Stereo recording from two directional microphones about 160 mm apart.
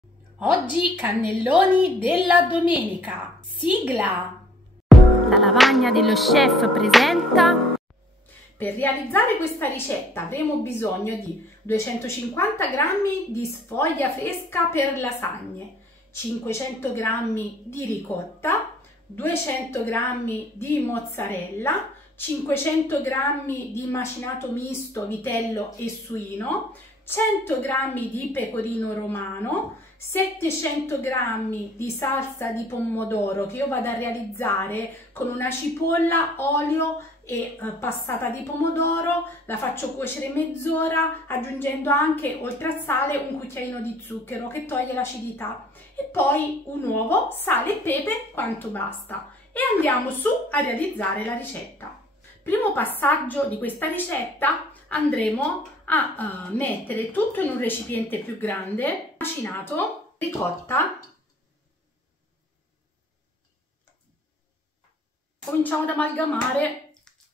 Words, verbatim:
Oggi cannelloni della domenica. Sigla! La lavagna dello chef presenta. Per realizzare questa ricetta avremo bisogno di duecentocinquanta grammi di sfoglia fresca per lasagne, cinquecento grammi di ricotta, duecento grammi di mozzarella, cinquecento grammi di macinato misto vitello e suino, cento grammi di pecorino romano, settecento grammi di salsa di pomodoro che io vado a realizzare con una cipolla, olio e eh, passata di pomodoro. La faccio cuocere mezz'ora aggiungendo anche, oltre al sale, un cucchiaino di zucchero che toglie l'acidità, e poi un uovo, sale e pepe quanto basta, e andiamo su a realizzare la ricetta. Primo passaggio di questa ricetta: andremo a uh, mettere tutto in un recipiente più grande, macinato, ricotta. Cominciamo ad amalgamare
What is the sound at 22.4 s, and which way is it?
A woman's voice, 15° left (ahead or behind).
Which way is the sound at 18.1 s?
15° left (ahead or behind).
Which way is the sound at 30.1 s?
15° left (ahead or behind).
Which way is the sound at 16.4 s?
15° left (ahead or behind).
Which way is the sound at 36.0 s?
10° left (ahead or behind).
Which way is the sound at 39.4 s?
15° left (ahead or behind).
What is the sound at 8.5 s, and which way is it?
A woman's voice, 10° left (ahead or behind).